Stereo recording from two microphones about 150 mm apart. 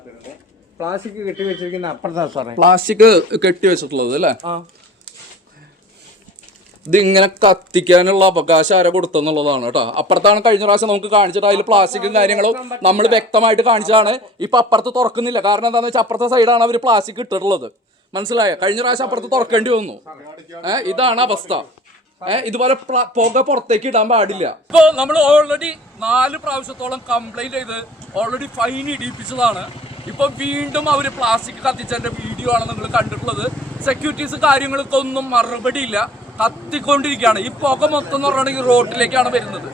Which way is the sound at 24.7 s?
5° right (ahead or behind).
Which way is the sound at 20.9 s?
40° right (ahead or behind).